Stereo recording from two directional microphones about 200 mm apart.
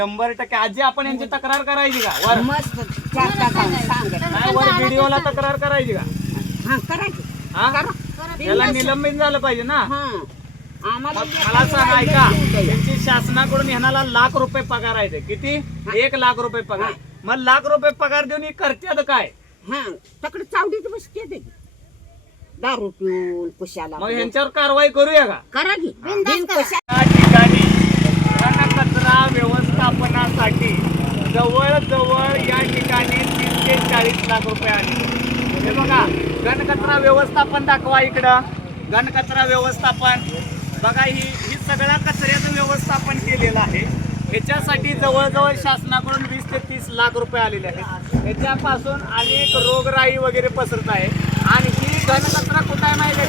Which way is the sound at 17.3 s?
25° right (ahead or behind).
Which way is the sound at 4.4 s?
25° right (ahead or behind).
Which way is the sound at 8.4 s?
30° right (ahead or behind).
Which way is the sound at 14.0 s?
20° right (ahead or behind).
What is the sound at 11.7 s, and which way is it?
Speech, 25° right (ahead or behind).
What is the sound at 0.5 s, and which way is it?
Speech, 20° right (ahead or behind).